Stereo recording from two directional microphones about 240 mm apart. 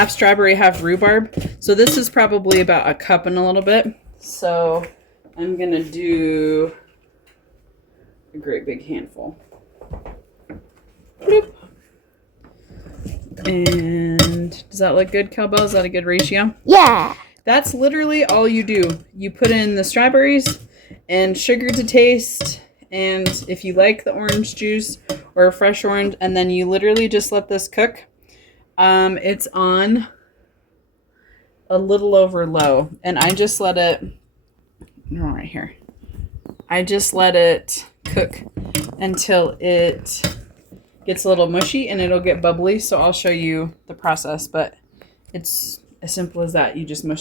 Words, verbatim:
half strawberry, half rhubarb. So this is probably about a cup and a little bit. So I'm going to do a great big handful. Bloop. And does that look good, Cowbell? Is that a good ratio? Yeah. That's literally all you do. You put in the strawberries and sugar to taste, and if you like the orange juice or a fresh orange, and then you literally just let this cook. Um, it's on a little over low, and I just let it, right here, I just let it cook until it gets a little mushy and it'll get bubbly. So I'll show you the process, but it's as simple as that. You just mush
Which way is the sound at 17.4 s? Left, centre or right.
Left.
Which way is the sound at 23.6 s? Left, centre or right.
Left.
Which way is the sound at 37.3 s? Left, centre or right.
Centre.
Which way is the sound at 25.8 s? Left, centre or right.
Left.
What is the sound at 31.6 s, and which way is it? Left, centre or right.
Speech, left.